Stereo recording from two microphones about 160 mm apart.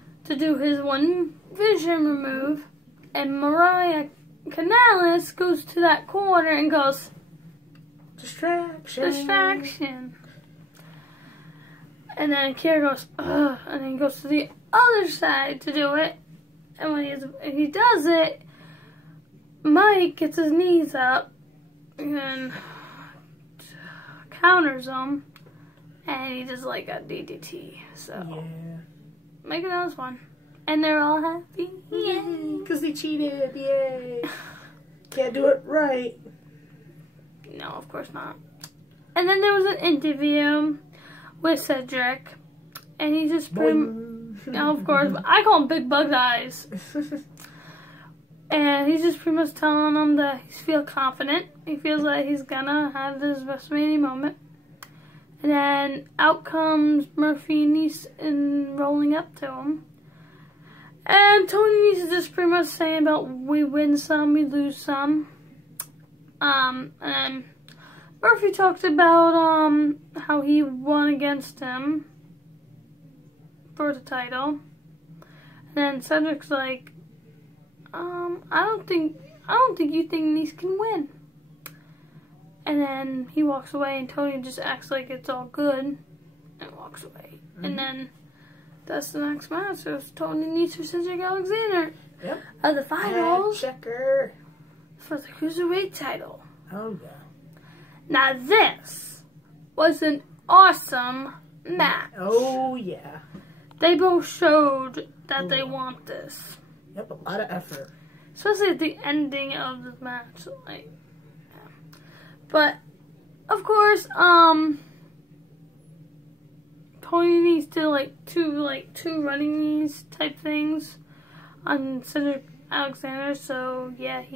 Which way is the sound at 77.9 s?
15° right (ahead or behind).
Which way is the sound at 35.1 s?
15° left (ahead or behind).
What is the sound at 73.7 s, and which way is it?
Speech, 15° right (ahead or behind).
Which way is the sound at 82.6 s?
15° right (ahead or behind).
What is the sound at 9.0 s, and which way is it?
Speech, 10° right (ahead or behind).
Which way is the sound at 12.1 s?
15° right (ahead or behind).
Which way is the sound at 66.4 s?
15° right (ahead or behind).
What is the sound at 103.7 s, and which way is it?
Speech, 15° right (ahead or behind).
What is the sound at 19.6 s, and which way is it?
Speech, 15° right (ahead or behind).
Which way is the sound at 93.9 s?
20° left (ahead or behind).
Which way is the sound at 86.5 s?
15° right (ahead or behind).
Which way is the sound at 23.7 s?
15° right (ahead or behind).